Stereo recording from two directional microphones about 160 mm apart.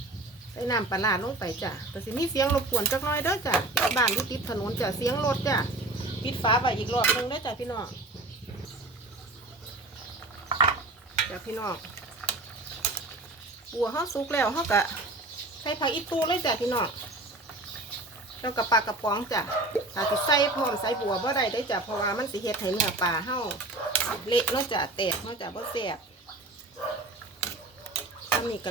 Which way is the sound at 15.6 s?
30° left (ahead or behind).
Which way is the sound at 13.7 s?
20° left (ahead or behind).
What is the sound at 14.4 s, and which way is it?
Speech, 15° left (ahead or behind).